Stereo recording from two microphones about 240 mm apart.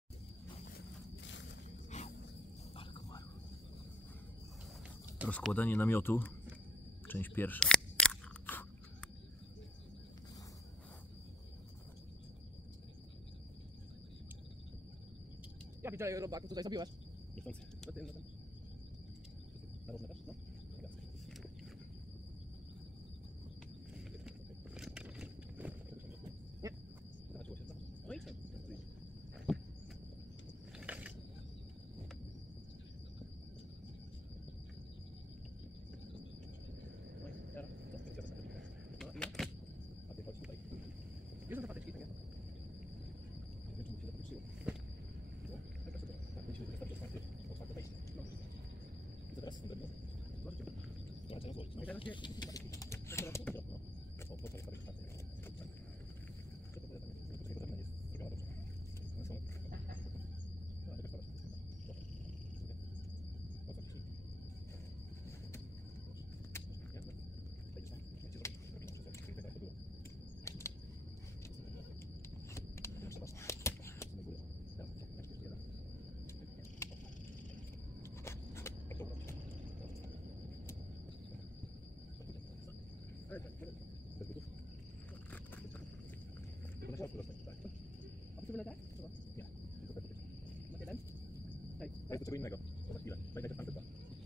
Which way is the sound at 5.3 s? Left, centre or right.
Centre.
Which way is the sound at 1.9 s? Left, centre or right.
Left.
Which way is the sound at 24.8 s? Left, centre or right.
Centre.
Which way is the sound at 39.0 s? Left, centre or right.
Centre.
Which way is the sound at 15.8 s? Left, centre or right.
Centre.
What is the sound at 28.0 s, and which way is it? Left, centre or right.
Cricket, centre.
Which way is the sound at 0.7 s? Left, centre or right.
Left.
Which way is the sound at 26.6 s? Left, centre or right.
Centre.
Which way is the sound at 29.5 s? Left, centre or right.
Centre.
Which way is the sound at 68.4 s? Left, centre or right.
Centre.